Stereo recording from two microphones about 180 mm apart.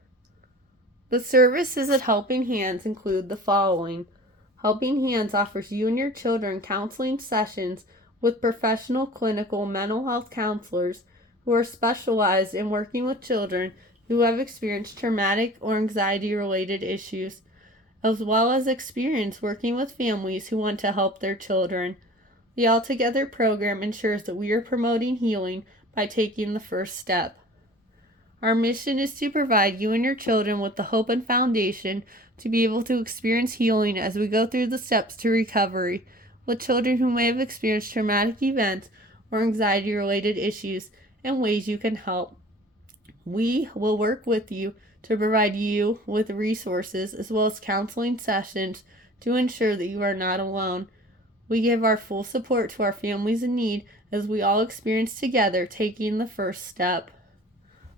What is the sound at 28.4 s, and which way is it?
Speech, 60° right (ahead or behind).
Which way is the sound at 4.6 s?
50° right (ahead or behind).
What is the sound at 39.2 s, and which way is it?
Speech, 55° right (ahead or behind).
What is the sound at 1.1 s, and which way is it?
Speech, 55° right (ahead or behind).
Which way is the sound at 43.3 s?
50° right (ahead or behind).